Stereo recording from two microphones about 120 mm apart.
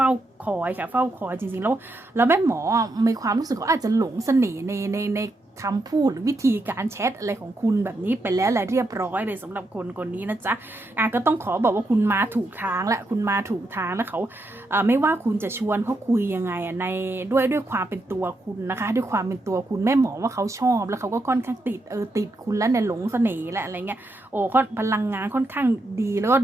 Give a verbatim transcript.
เฝ้าคอยค่ะเฝ้าคอยจริงๆแล้วแล้วแม่หมอมีความรู้สึกว่าอาจจะหลงเสน่ห์ในในในคำพูดหรือวิธีการแชทอะไรของคุณแบบนี้ไปแล้วแหละเรียบร้อยเลยสำหรับคนคนนี้นะจ๊ะอ่ะก็ต้องขอบอกว่าคุณมาถูกทางและคุณมาถูกทางแล้วเขาเอ่อไม่ว่าคุณจะชวนเขาคุยยังไงอ่ะในด้วยด้วยความเป็นตัวคุณนะคะด้วยความเป็นตัวคุณแม่หมอว่าเขาชอบแล้วเขาก็ค่อนข้างติดเออติดคุณแล้วเนี่ยหลงเสน่ห์และอะไรเงี้ยโอ้เขาพลังงานค่อนข้างดีแล้วก็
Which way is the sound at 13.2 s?
20° right (ahead or behind).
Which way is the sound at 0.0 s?
10° right (ahead or behind).